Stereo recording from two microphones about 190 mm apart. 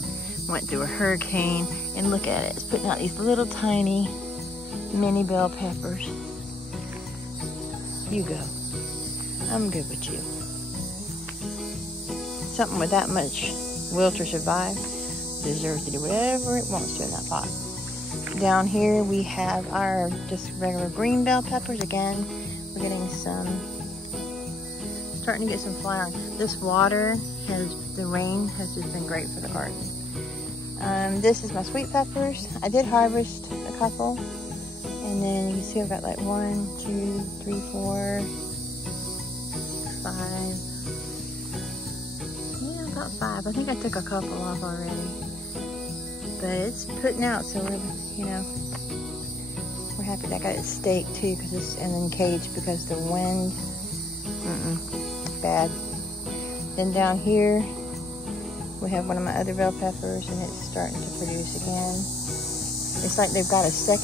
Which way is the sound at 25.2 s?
15° left (ahead or behind).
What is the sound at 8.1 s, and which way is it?
Cricket, centre (ahead or behind).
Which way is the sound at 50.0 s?
10° left (ahead or behind).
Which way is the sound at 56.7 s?
10° left (ahead or behind).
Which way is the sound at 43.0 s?
15° left (ahead or behind).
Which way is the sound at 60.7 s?
15° left (ahead or behind).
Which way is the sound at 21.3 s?
Centre (ahead or behind).